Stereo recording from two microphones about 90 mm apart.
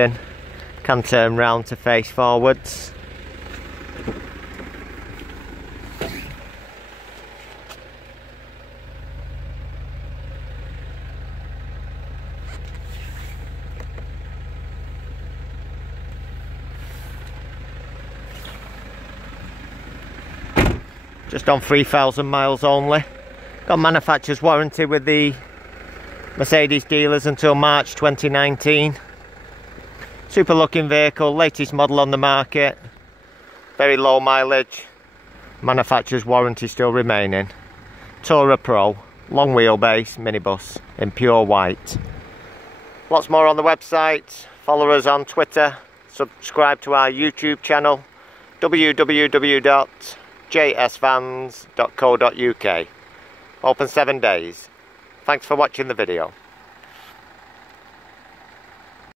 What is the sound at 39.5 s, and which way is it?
Speech, 20° left (ahead or behind).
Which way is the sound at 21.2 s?
15° left (ahead or behind).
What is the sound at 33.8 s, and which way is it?
Speech, 10° left (ahead or behind).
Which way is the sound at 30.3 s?
10° left (ahead or behind).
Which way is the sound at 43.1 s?
15° left (ahead or behind).